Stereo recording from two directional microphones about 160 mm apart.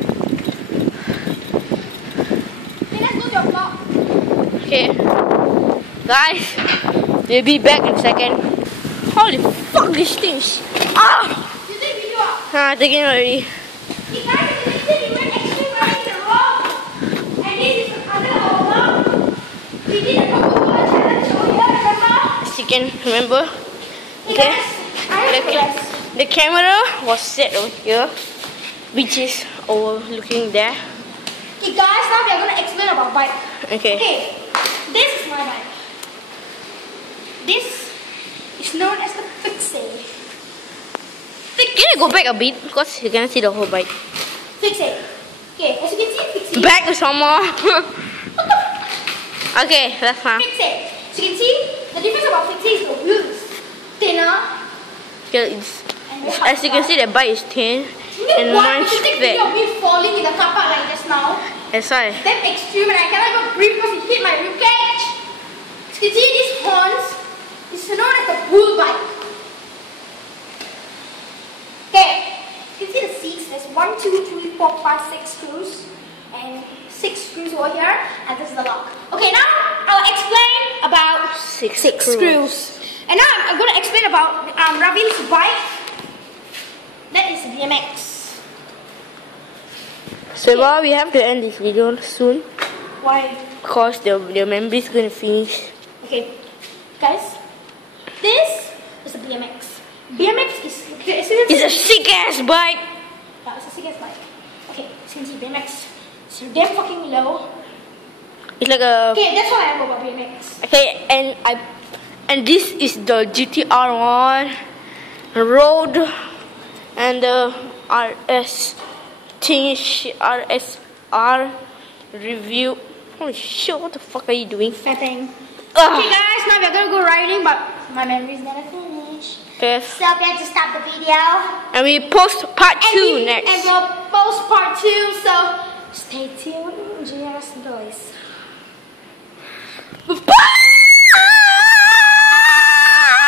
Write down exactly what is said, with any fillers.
Okay, let's go to your vlog. Okay. Guys, we'll be back in a second. Holy fuck, these things. Ah! You take video up? Ah, taking already. Hey guys, we went actually running the rock. And this is another vlog. We did a Coca-Cola challenge over here, remember? As you can remember. Hey okay. Guys, I have the, ca the camera was set over here, which is overlooking there. Okay guys, now we are going to explain about bike. Okay. Okay, this is my bike. This is known as the Fixie. Can you go back a bit because you cannot see the whole bike? Fixie. Okay, as you can see, Fixie. Back some more. Okay, that's fine. Fixie. So you can see the difference about Fixie is the wheels thinner. Okay, it's, as you can see, the bike is thin and much fat. Of me falling in the car park like just now. That's why. That extreme, and I cannot even breathe because it hit my ribcage. So you can see these horns. It's known as the bull bike. Okay, you can see the seats. There's one, two, three, four, five, six screws, and six screws over here, and this is the lock. Okay, now I'll explain about six, six screws. screws. And now I'm, I'm going to explain about um, Ravin's bike. That is B M X. So okay. Well, we have to end this video soon. Why? Because the the memory is going to finish. Okay, guys. This is a B M X. B M X is it's a sick ass bike. Yeah, it's a sick ass bike. Okay, so you can see B M X. It's damn fucking low. It's like a. Okay, that's what I know about B M X. Okay, and I, and this is the G T R one road, and the R S thing R S R review. Holy shit! What the fuck are you doing? Fatting. Okay guys, now we're gonna go riding, but my memory's gonna finish. Yes. So we have to stop the video. And we post part and two we, next. And we'll post part two, so stay tuned. G R S boys. Bye!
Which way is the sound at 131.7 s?
Centre (ahead or behind).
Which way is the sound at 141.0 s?
10° left (ahead or behind).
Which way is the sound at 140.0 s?
10° right (ahead or behind).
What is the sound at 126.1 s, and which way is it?
A woman's voice, 50° right (ahead or behind).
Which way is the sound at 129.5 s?
10° left (ahead or behind).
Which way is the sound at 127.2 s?
30° right (ahead or behind).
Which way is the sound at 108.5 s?
15° left (ahead or behind).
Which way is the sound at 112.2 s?
Centre (ahead or behind).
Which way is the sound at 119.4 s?
Centre (ahead or behind).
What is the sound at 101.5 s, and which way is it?
A woman's voice, 5° left (ahead or behind).